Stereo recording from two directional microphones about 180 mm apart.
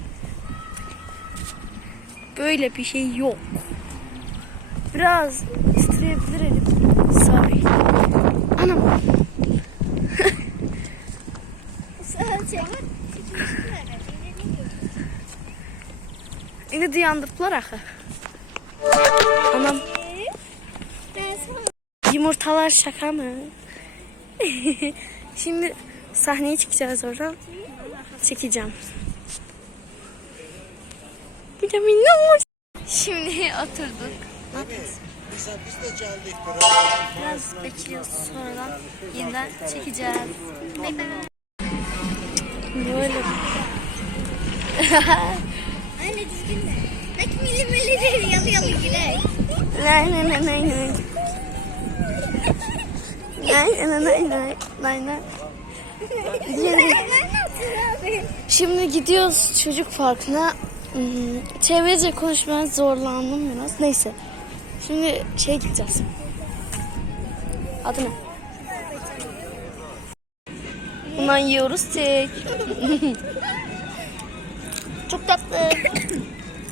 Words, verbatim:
Böyle bir şey yok. Biraz titreyebilir elim. Sorry. Anam. İndi dayandırıblar axı. Anam. Yumurtalar şaka mı? Şimdi sahneye çıkacağız oradan. Çekeceğim. Bir de minnoş. Şimdi oturduk. Ne yapıyoruz? Biraz bekliyoruz, sonradan yeniden çekeceğiz. Bye bye. Böyle. Anne düzgün de. Bak milimeleri yalı yalı girer. Lay lay lay lay lay. Lay lay lay lay lay lay. Şimdi gidiyoruz çocuk parkına. Çevrece konuşmaya zorlandım biraz. Neyse. Şimdi şey gideceğiz. Adı ne? Bundan yiyoruz tek. Çok tatlı.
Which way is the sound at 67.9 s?
25° right (ahead or behind).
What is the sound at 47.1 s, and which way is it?
Speech, 70° right (ahead or behind).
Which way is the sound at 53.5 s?
15° right (ahead or behind).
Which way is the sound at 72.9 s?
25° right (ahead or behind).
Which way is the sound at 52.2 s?
65° right (ahead or behind).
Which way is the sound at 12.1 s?
40° right (ahead or behind).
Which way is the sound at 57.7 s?
45° right (ahead or behind).